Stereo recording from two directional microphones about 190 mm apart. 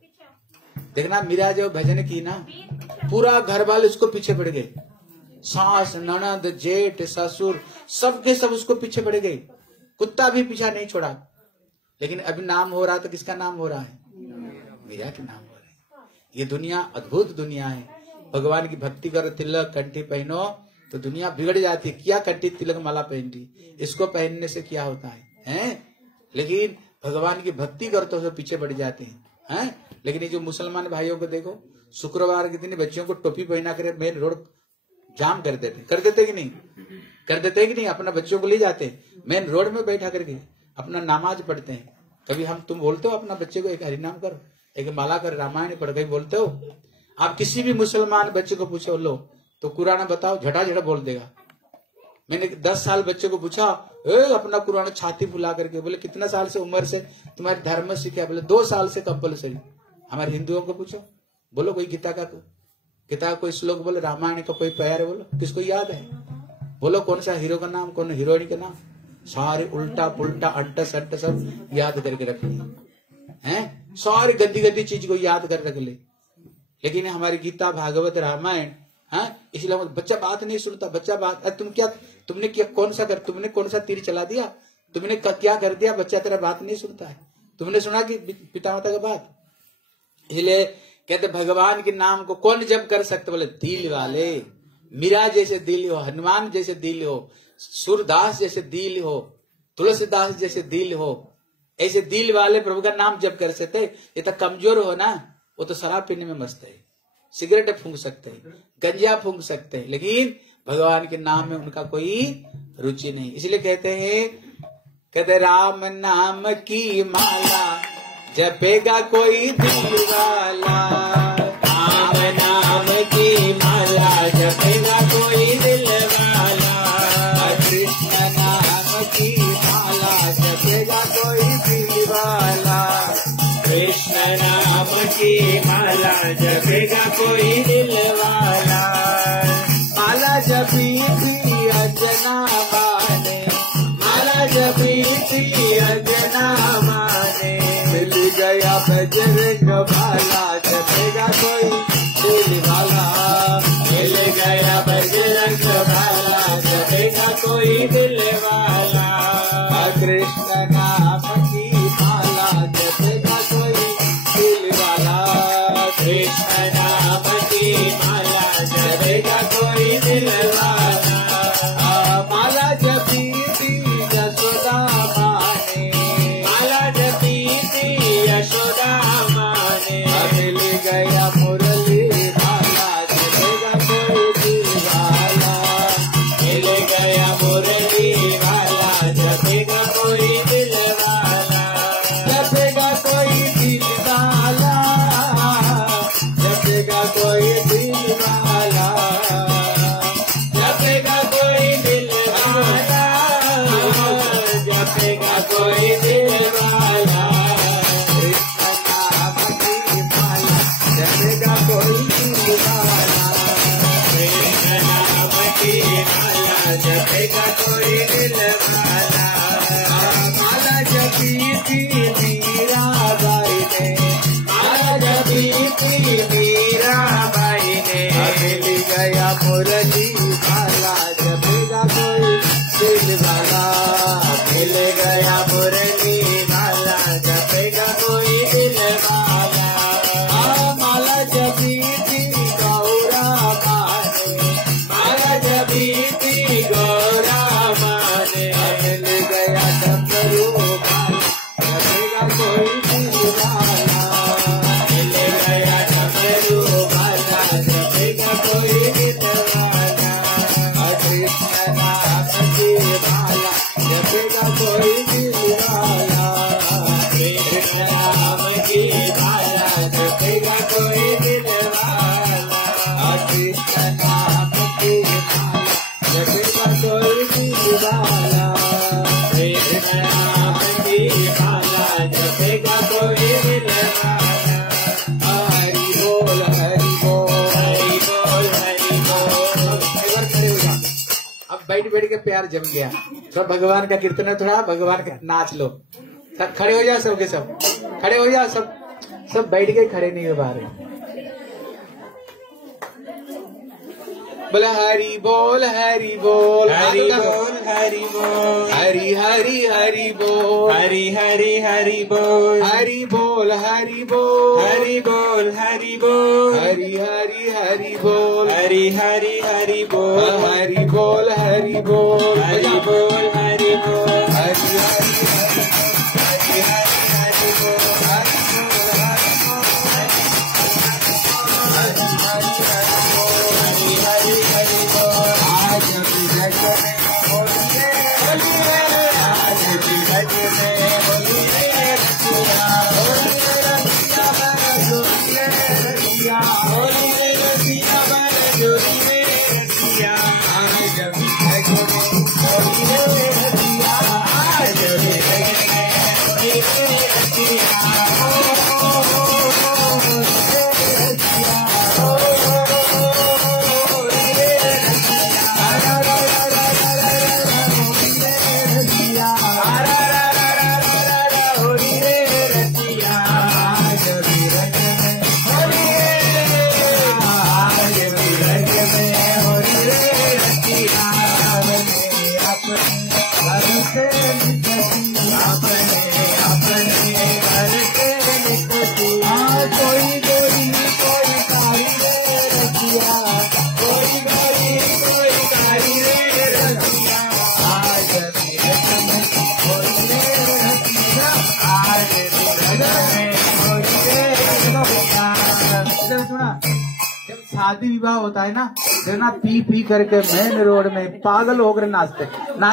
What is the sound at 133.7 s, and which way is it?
Music, 30° left (ahead or behind).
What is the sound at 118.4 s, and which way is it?
Music, 30° right (ahead or behind).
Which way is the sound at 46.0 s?
30° right (ahead or behind).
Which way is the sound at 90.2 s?
30° right (ahead or behind).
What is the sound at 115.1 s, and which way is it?
Music, 30° right (ahead or behind).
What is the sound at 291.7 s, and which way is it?
Speech, 30° right (ahead or behind).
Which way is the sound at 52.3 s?
30° right (ahead or behind).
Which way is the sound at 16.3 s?
30° right (ahead or behind).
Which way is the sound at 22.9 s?
30° right (ahead or behind).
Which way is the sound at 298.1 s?
30° right (ahead or behind).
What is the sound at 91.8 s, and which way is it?
Speech, 30° right (ahead or behind).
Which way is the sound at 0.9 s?
30° right (ahead or behind).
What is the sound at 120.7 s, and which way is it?
Music, 30° right (ahead or behind).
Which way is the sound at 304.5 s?
30° right (ahead or behind).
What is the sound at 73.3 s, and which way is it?
A man's voice, 30° right (ahead or behind).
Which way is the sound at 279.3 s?
30° right (ahead or behind).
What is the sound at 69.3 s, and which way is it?
Speech, 30° right (ahead or behind).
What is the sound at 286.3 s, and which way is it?
Music, 30° right (ahead or behind).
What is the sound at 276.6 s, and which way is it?
Music, 30° right (ahead or behind).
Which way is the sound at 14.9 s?
30° right (ahead or behind).